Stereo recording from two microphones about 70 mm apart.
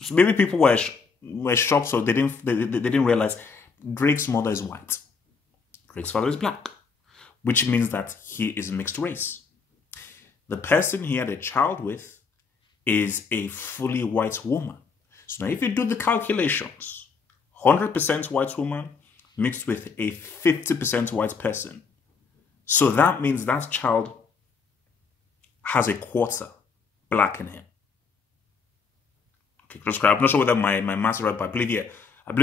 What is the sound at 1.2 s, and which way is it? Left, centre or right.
Speech, left.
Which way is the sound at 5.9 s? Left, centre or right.
Centre.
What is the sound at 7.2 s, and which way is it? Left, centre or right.
Speech, left.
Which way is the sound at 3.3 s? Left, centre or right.
Left.